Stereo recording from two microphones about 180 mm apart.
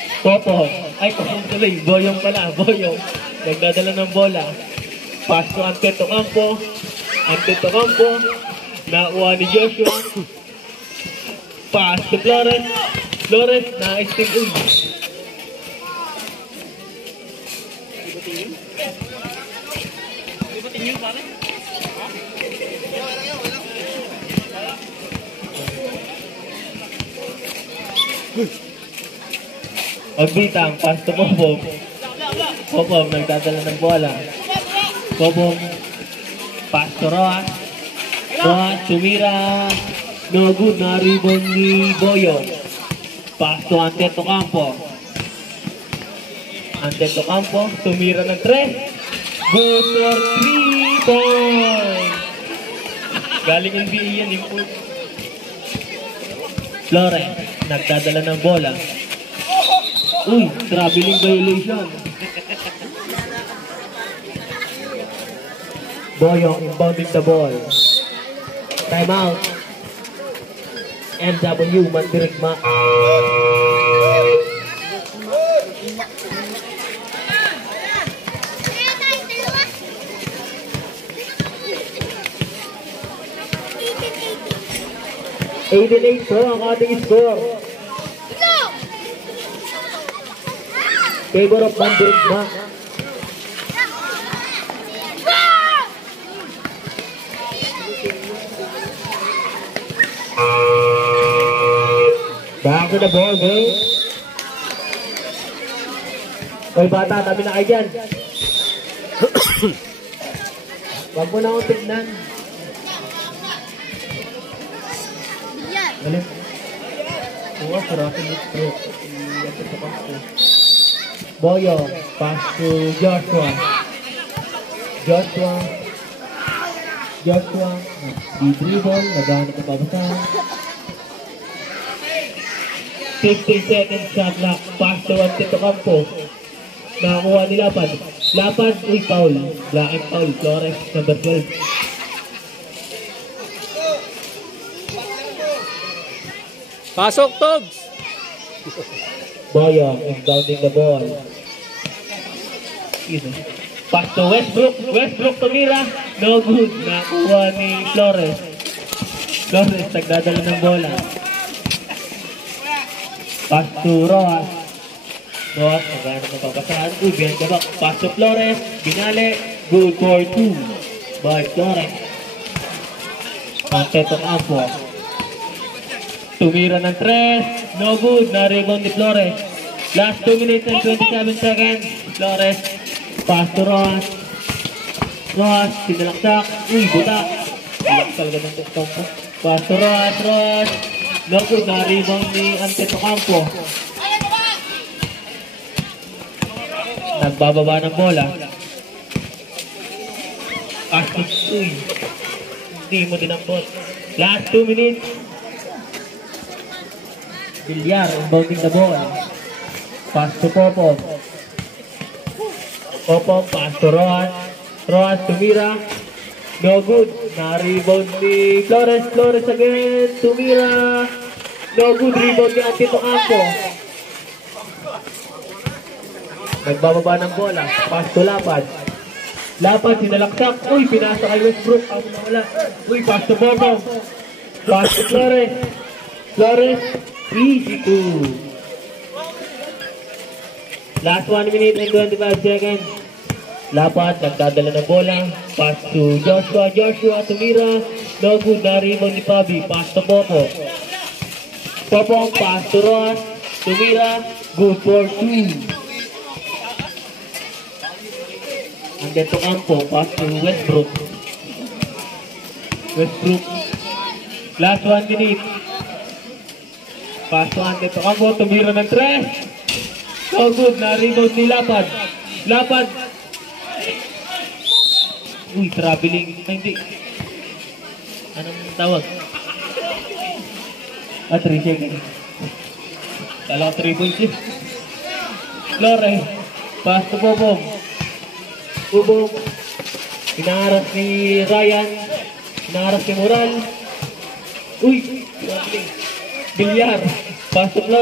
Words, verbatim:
Popo. Ay, kung tuloy. Boyong pala. Boyong. Nagdadala ng bola. Pass to Antetokounmpo. Antetokounmpo. Nakuha ni Joshua. Pass to Flores. Flores na extend. Pagbitang, pass to Popom. Popom, nagdadala ng bola. Popom, pass to Roas. Roas, tumira. No good na rebound ni Boyong. Pass to Antetokounmpo. Antetokounmpo, tumira ng tres. Goes for three points. Galing N B A yan, import. Flores, nagdadala ng bola. Uy, traveling violation. Boyong inbounding the ball. Time out. M W Mandirigma. eighteen eight po ang ating score. Favor of Mandirigma. Back to the ball game. Hoy bata, tabi na kayo dyan. Wag mo na akong tignan. Galit. Oo, sarapin ito. Boyong, pass to Joshua. Joshua. Joshua. Di-dribble, naghanap ang babasahan. fifteen seconds shot na. Pass to Antetokounmpo. Nakakuha ni Lapad. Lapad, uy, foul. Black and foul. Flores, number twelve. Pasok, Togs! Boyong, inbounding the ball. Pass to Westbrook. Westbrook tumira. No good. Nakuha ni Flores. Flores, nagdadala ng bola. Pass to Roas. Roas, naghanap ng papasahan. Uy, behind the back. Pass to Flores. Binale. Good for two. By Flores. Antetokounmpo. Tumira ng tres. No good. Na-rebound ni Flores. Last two minutes and twenty-seven seconds. Flores. Pass to Roas. Roas. Sinalaksak. Uy, buta. Silak talaga ng Antetokounmpo. Pass to Roas. Roas. No good. Na-rebound ni Antetokounmpo. Nagbababa ng bola. Pass. Uy. Hindi mo dinampot. Last two minutes. Villar inbounding the ball. Pass to Popov. Popov, pass to Roas. Roas tumira. No good. Na-rebound ni Flores. Flores again. Tumira. No good. Rebound ni Antetokounmpo. Nagbababa ng bola. Pass to Lapad. Lapad, sinalaksak. Uy, pinasa kay Westbrook. Ako na wala. Uy, pass to Popov. Pass to Flores. Flores. Easy two. Last one minute and twenty-five seconds. Lapad, nagdadala ng bola. Pass to Joshua. Joshua, tumira. No good. Na-rebound ni Fabi. Pass to Popo. Popo, pass to Roas. Tumira. Good for two. Antetokounmpo. Pass to Westbrook. Westbrook. Last one minute. Pass to Antetokounmpo, tumira ng tres. So good, na-rebound ni Lapad. Lapad. Uy, traveling. Ay, hindi. Anong tawag? Ah, three seconds. Kala ko three points yun. Flores. Pass to Bobong. Bobong. Pinaharap ni Ryan. Pinaharap ni Moral. Uy, traveling. Villar. Pass to Flores.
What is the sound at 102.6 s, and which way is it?
Speech, 10° left (ahead or behind).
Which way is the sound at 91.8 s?
30° left (ahead or behind).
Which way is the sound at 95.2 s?
5° left (ahead or behind).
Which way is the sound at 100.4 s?
15° left (ahead or behind).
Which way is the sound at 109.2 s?
20° left (ahead or behind).